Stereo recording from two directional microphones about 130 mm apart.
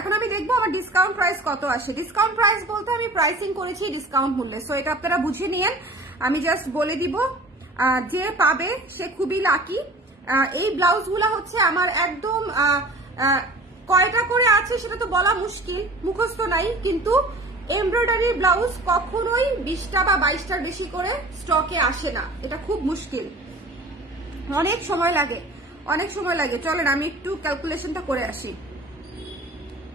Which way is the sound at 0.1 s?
20° right (ahead or behind).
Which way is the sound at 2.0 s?
25° right (ahead or behind).